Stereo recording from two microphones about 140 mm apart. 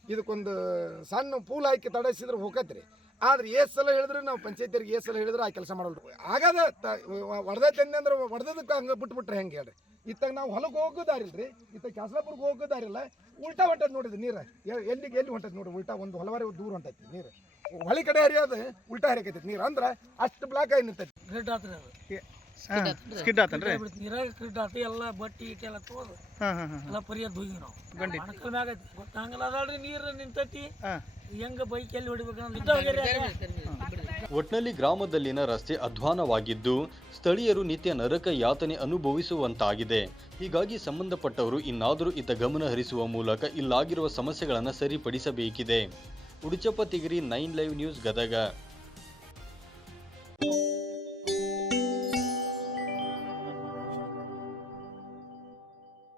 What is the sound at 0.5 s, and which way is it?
A man's voice, 5° right (ahead or behind).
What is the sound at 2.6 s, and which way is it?
A man's voice, 40° right (ahead or behind).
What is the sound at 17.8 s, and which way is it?
Speech, 45° left (ahead or behind).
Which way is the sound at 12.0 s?
30° right (ahead or behind).